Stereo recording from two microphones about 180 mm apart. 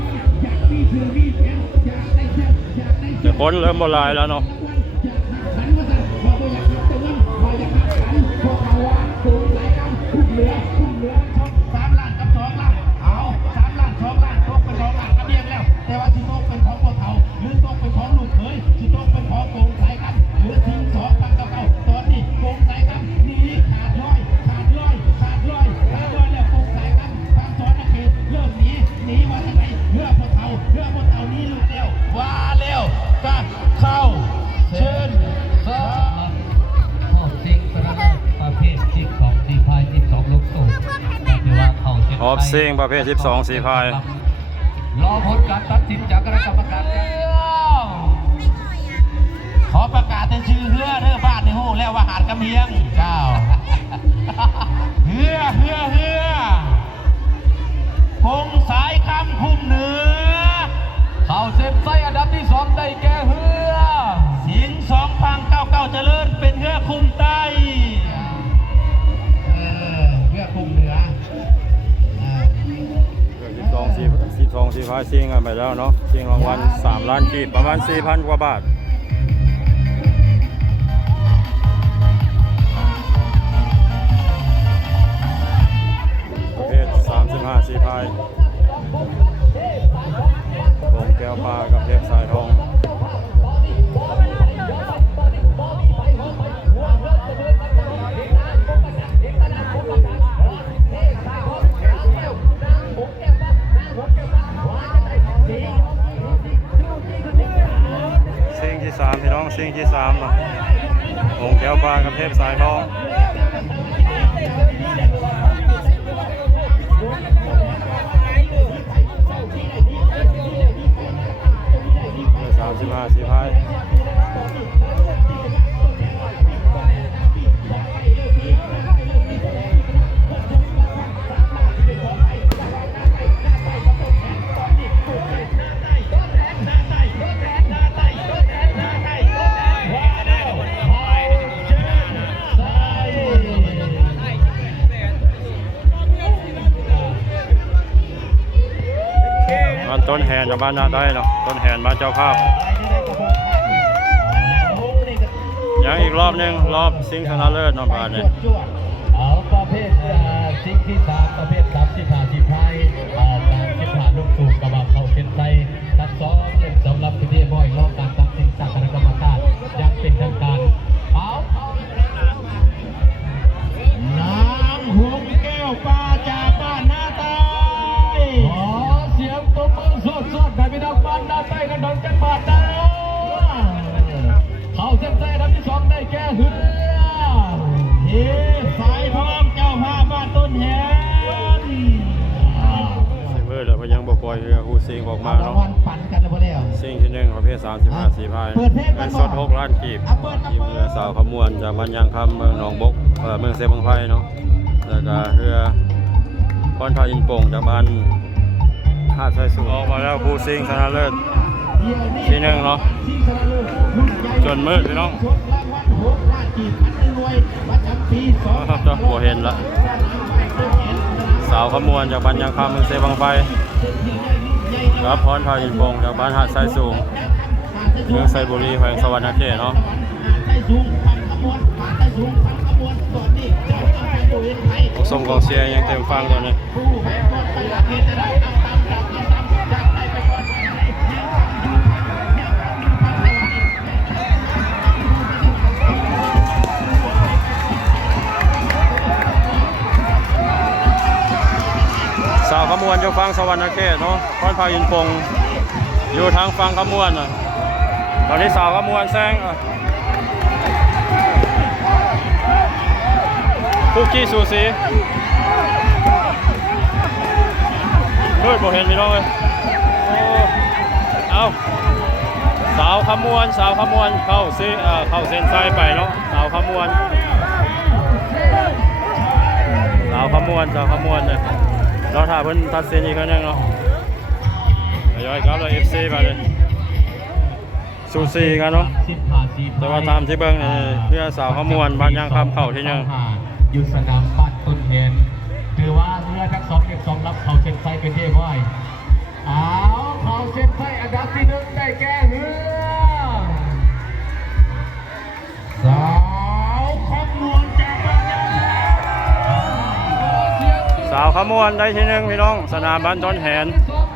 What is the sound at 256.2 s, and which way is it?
Speech, 10° right (ahead or behind).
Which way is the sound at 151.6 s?
15° right (ahead or behind).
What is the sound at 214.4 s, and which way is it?
Speech, 5° right (ahead or behind).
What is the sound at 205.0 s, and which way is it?
Speech, 30° right (ahead or behind).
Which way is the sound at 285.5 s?
5° left (ahead or behind).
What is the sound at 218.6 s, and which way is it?
Speech, centre (ahead or behind).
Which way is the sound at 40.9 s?
Centre (ahead or behind).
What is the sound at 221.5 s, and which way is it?
Speech, 5° right (ahead or behind).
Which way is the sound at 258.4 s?
5° right (ahead or behind).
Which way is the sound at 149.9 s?
25° right (ahead or behind).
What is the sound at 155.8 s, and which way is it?
Speech, 20° right (ahead or behind).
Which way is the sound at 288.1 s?
15° right (ahead or behind).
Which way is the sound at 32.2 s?
Centre (ahead or behind).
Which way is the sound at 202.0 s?
30° right (ahead or behind).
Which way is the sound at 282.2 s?
10° right (ahead or behind).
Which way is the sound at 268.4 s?
10° left (ahead or behind).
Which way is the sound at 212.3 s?
10° right (ahead or behind).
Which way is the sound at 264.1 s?
5° left (ahead or behind).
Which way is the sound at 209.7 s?
5° right (ahead or behind).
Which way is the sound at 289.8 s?
Centre (ahead or behind).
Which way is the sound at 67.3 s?
5° right (ahead or behind).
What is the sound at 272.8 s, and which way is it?
Speech, centre (ahead or behind).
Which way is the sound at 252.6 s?
10° right (ahead or behind).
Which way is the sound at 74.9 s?
20° right (ahead or behind).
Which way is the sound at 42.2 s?
20° right (ahead or behind).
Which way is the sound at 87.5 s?
15° right (ahead or behind).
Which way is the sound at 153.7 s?
65° right (ahead or behind).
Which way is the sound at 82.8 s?
Centre (ahead or behind).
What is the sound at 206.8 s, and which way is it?
Speech, 30° right (ahead or behind).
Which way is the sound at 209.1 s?
15° right (ahead or behind).